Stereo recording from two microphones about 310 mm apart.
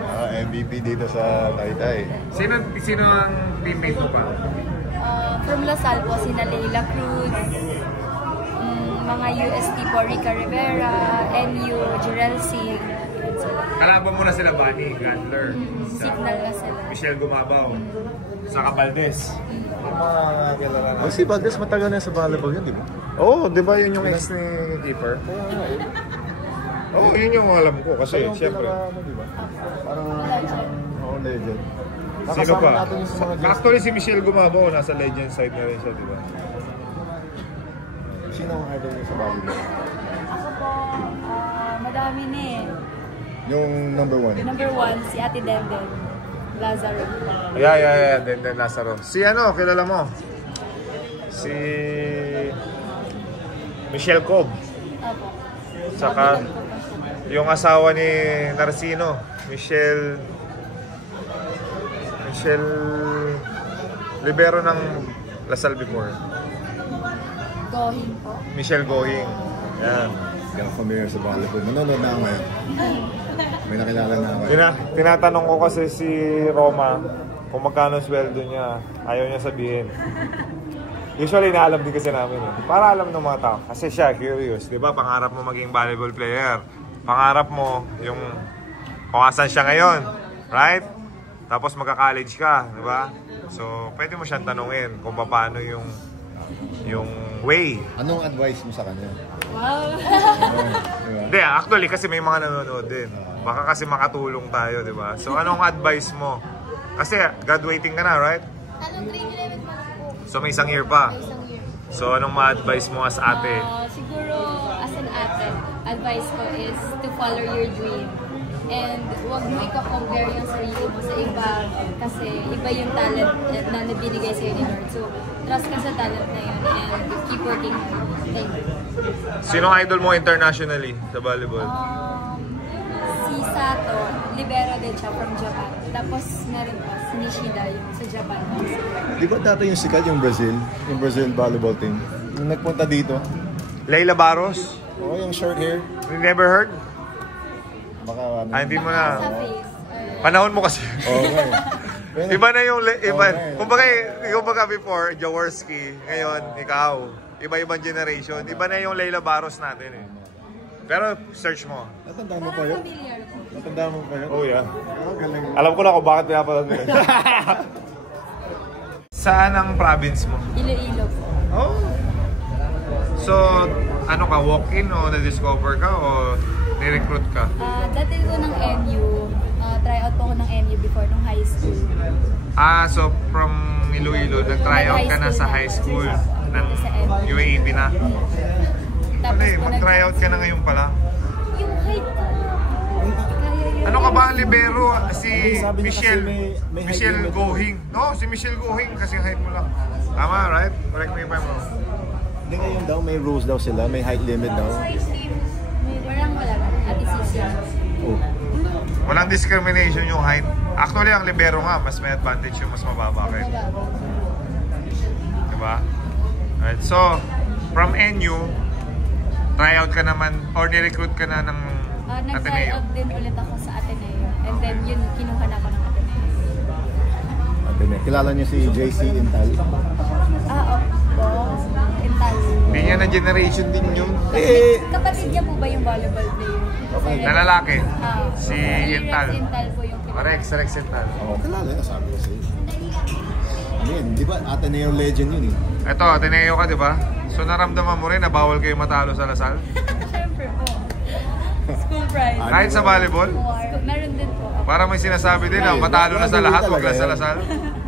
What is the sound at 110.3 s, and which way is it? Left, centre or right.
A man's voice, centre.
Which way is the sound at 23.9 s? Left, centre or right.
Centre.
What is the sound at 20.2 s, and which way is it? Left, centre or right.
Speech, left.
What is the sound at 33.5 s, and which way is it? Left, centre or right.
A man's voice, left.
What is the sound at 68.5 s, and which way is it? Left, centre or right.
Speech, centre.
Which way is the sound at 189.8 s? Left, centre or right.
Left.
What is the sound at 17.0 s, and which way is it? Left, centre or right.
A man's voice, left.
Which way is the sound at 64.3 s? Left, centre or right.
Centre.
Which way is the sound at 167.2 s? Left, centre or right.
Right.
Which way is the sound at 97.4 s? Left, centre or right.
Centre.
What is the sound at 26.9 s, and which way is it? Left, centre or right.
A man's voice, left.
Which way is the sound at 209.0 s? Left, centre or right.
Centre.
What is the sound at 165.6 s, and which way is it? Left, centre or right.
Speech, centre.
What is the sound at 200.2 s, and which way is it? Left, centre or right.
Speech, centre.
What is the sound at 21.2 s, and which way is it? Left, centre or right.
A man's voice, centre.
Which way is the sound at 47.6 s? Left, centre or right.
Centre.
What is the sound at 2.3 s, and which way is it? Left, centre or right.
A man's voice, left.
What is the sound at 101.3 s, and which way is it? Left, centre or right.
A man's voice, centre.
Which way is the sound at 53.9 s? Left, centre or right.
Centre.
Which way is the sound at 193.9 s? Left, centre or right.
Centre.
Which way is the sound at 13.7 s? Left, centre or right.
Left.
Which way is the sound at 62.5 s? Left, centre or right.
Centre.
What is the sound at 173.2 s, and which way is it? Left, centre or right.
Speech, centre.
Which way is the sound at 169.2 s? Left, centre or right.
Centre.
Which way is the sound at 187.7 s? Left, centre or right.
Centre.